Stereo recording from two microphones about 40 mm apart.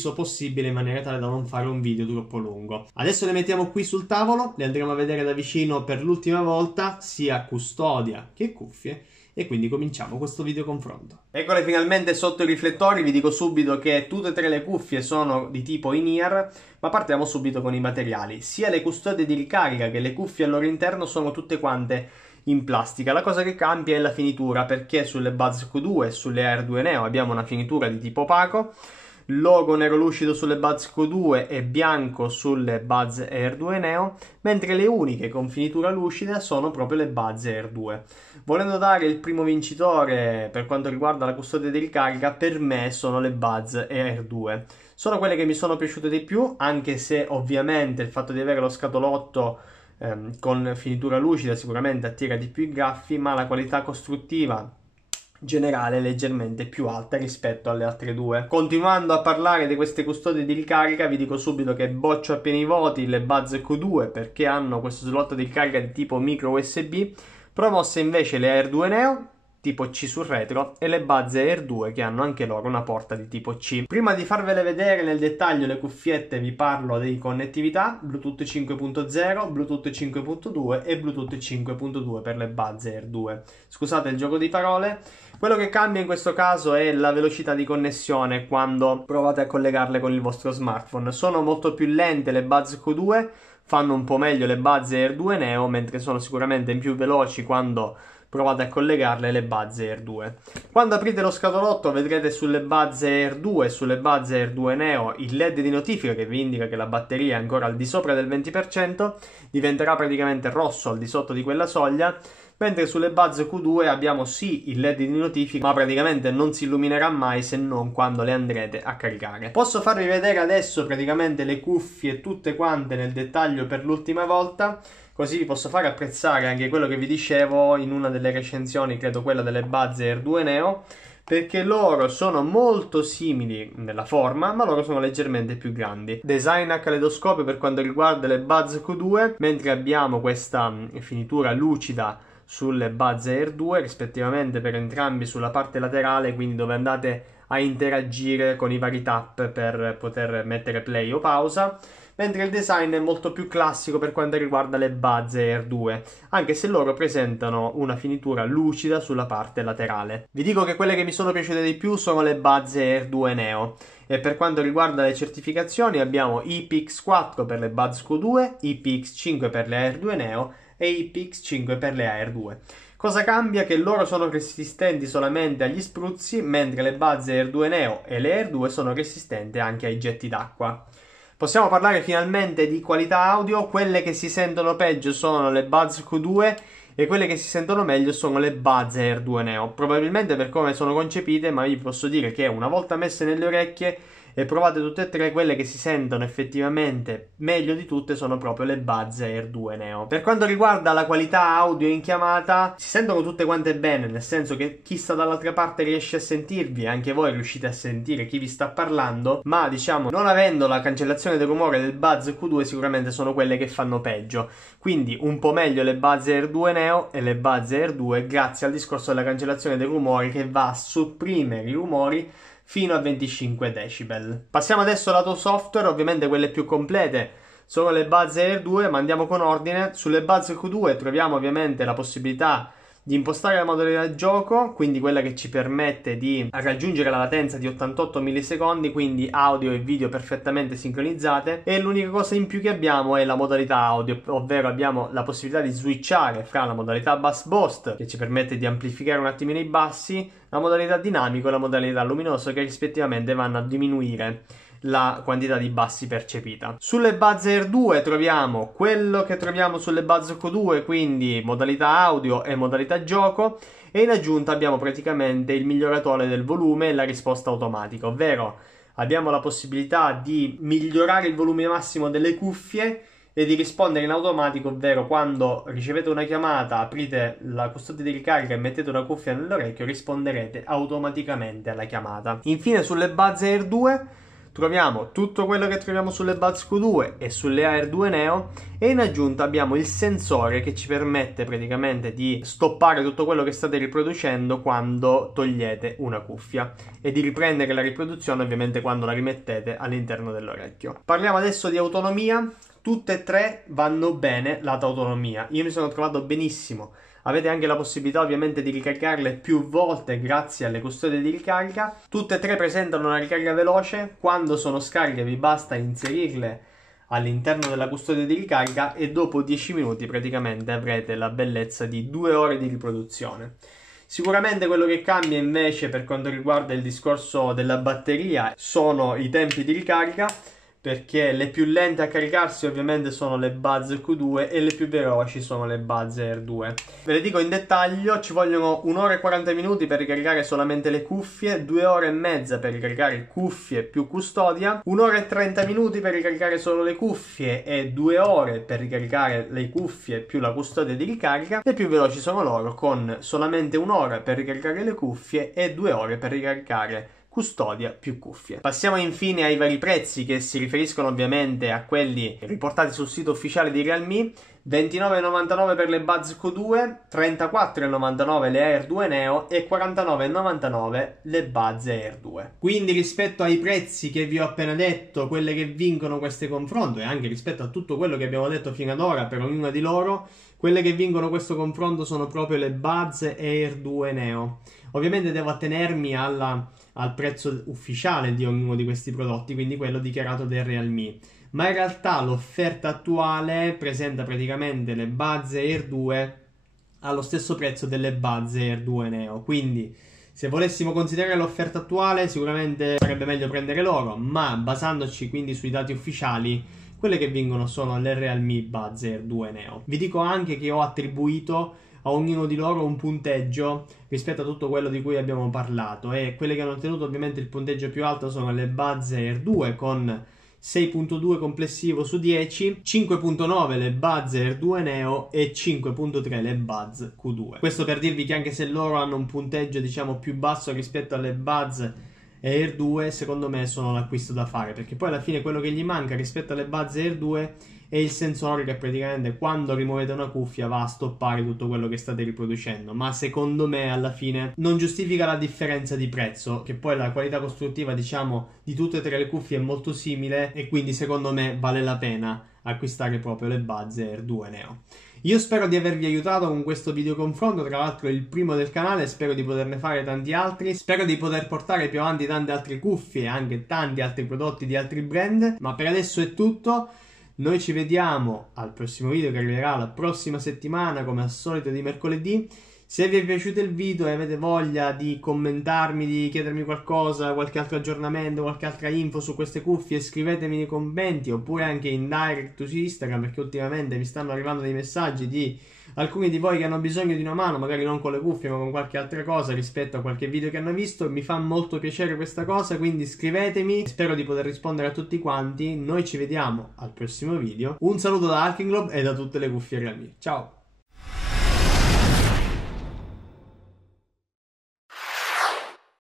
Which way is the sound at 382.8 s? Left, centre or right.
Centre.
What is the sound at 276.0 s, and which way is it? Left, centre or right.
Speech, right.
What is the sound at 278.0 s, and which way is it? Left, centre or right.
Speech, right.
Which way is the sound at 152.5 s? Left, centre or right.
Right.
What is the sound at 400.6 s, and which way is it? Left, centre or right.
Speech, centre.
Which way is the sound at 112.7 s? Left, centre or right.
Right.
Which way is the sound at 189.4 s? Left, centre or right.
Right.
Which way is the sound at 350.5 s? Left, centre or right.
Right.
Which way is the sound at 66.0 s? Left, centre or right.
Right.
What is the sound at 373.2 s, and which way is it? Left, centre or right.
A man's voice, centre.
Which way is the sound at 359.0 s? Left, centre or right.
Centre.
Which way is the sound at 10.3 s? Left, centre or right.
Centre.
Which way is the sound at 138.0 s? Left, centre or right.
Right.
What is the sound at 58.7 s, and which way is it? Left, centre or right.
Speech, centre.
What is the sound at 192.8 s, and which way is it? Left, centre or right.
A man's voice, right.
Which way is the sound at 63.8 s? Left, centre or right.
Right.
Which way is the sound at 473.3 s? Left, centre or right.
Centre.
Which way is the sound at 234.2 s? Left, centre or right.
Right.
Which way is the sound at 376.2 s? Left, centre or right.
Centre.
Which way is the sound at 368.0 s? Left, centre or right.
Centre.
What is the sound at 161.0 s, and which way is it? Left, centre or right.
Speech, right.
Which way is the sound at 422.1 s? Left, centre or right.
Centre.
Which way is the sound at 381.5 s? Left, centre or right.
Centre.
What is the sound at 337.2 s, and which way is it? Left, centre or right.
Speech, right.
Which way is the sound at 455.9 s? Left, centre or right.
Centre.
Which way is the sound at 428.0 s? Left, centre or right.
Centre.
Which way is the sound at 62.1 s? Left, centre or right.
Right.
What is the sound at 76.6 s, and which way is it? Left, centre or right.
A man's voice, centre.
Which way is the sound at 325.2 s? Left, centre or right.
Centre.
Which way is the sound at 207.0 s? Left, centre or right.
Right.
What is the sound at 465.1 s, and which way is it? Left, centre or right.
A man's voice, centre.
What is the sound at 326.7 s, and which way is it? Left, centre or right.
Speech, centre.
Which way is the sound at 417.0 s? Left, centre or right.
Centre.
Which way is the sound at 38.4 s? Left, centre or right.
Right.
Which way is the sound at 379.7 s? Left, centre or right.
Centre.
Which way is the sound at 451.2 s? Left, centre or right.
Centre.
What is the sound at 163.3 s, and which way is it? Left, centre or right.
Speech, centre.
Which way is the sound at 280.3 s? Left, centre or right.
Centre.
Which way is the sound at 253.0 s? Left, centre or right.
Right.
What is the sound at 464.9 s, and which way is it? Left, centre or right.
Speech, right.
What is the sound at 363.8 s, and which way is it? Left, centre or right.
Speech, centre.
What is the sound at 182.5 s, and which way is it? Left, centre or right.
Speech, centre.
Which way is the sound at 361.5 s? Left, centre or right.
Centre.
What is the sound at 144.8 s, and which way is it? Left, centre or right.
Speech, centre.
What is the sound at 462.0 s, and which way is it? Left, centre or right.
A man's voice, centre.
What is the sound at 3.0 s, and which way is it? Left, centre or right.
Speech, centre.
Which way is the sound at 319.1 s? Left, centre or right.
Right.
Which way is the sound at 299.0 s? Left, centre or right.
Right.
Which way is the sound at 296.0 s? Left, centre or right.
Right.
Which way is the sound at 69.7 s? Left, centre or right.
Right.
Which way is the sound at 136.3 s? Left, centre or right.
Right.